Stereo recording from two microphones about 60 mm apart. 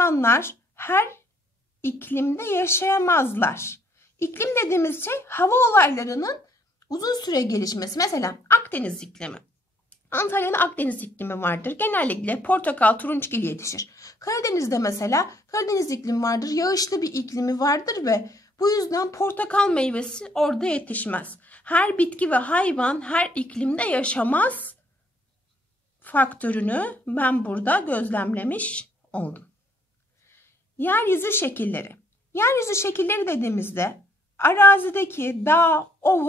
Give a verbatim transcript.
Hayvanlar her iklimde yaşayamazlar. İklim dediğimiz şey hava olaylarının uzun süre gelişmesi. Mesela Akdeniz iklimi. Antalya'da Akdeniz iklimi vardır. Genellikle portakal, turunçgil yetişir. Karadeniz'de mesela Karadeniz iklimi vardır. Yağışlı bir iklimi vardır ve bu yüzden portakal meyvesi orada yetişmez. Her bitki ve hayvan her iklimde yaşamaz faktörünü ben burada gözlemlemiş oldum. Yeryüzü şekilleri. Yeryüzü şekilleri dediğimizde arazideki dağ, ova,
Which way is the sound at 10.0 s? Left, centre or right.
Left.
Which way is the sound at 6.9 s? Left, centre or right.
Left.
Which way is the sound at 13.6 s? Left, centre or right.
Left.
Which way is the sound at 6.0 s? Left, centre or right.
Left.